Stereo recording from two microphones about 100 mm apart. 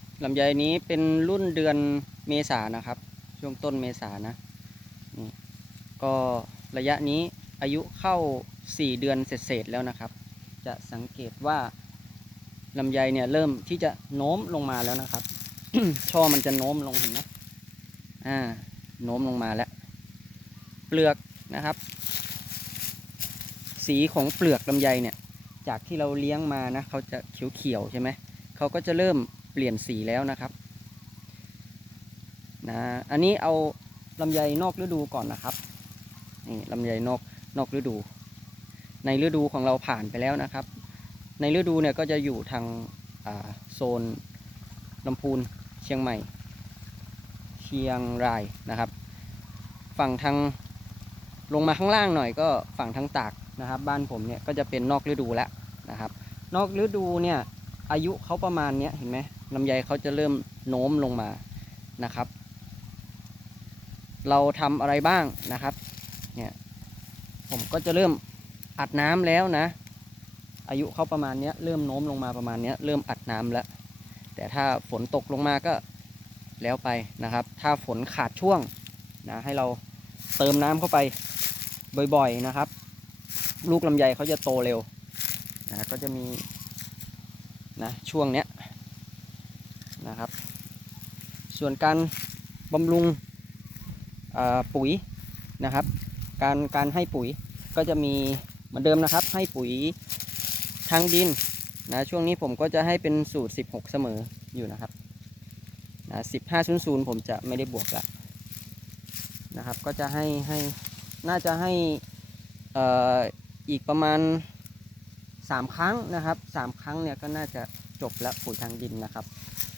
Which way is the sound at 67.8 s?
10° right (ahead or behind).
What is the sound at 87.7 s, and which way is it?
Speech, 5° right (ahead or behind).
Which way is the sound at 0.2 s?
10° right (ahead or behind).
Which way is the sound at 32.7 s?
5° right (ahead or behind).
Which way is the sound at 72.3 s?
5° right (ahead or behind).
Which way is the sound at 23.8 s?
20° right (ahead or behind).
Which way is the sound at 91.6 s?
15° right (ahead or behind).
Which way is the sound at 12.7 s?
10° right (ahead or behind).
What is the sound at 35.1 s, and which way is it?
Speech, 20° right (ahead or behind).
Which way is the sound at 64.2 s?
10° right (ahead or behind).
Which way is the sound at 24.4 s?
10° right (ahead or behind).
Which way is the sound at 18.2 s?
15° right (ahead or behind).